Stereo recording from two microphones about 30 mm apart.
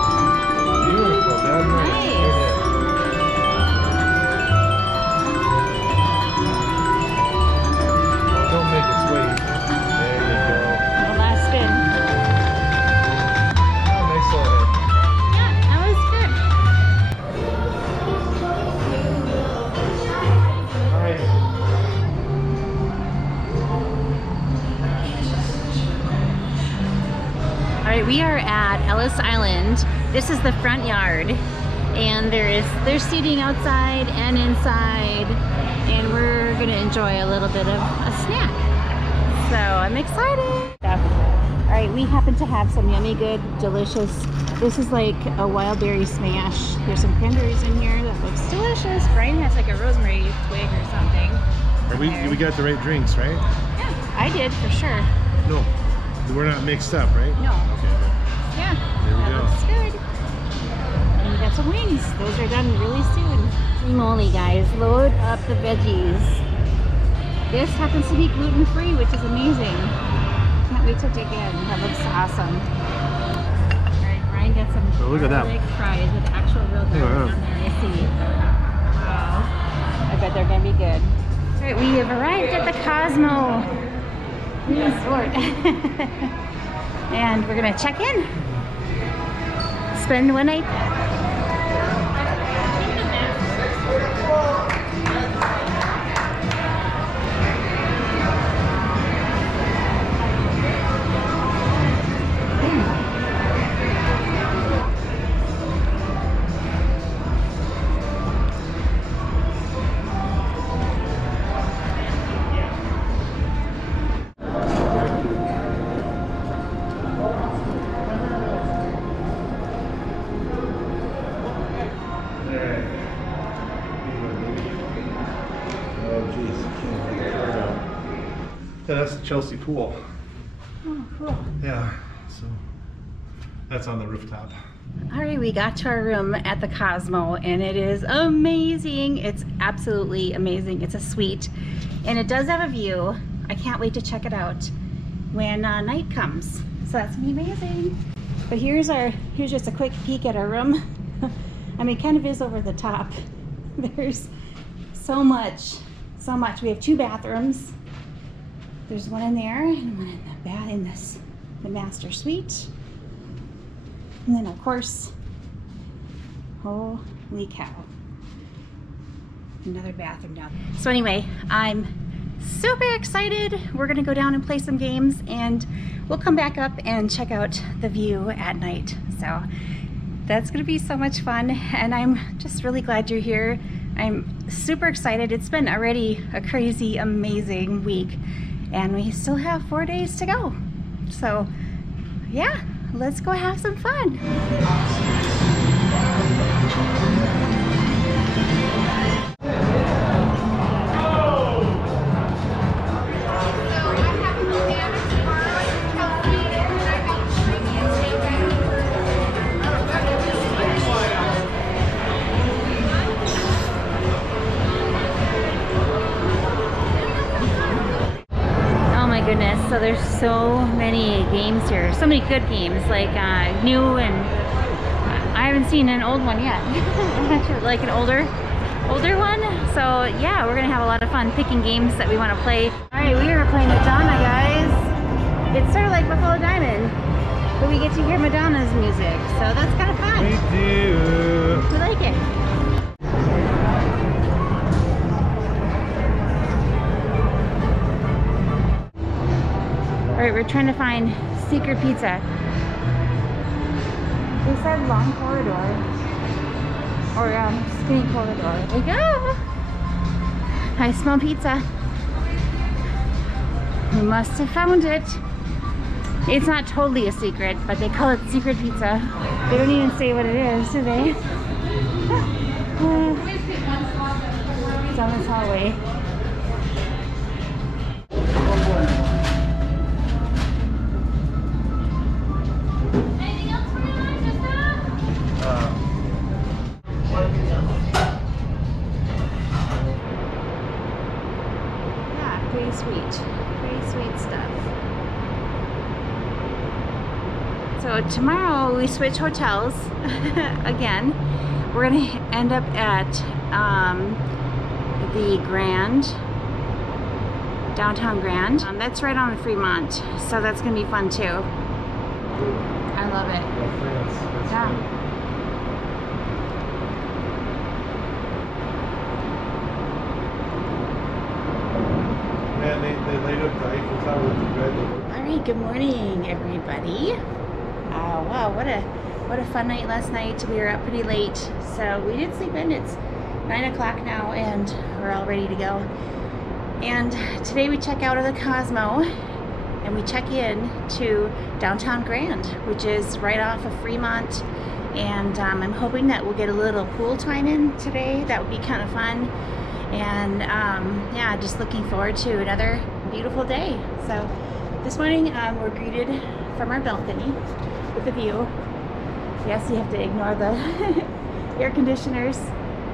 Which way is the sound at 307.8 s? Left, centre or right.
Left.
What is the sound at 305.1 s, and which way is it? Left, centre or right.
Speech, left.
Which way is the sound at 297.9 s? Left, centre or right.
Left.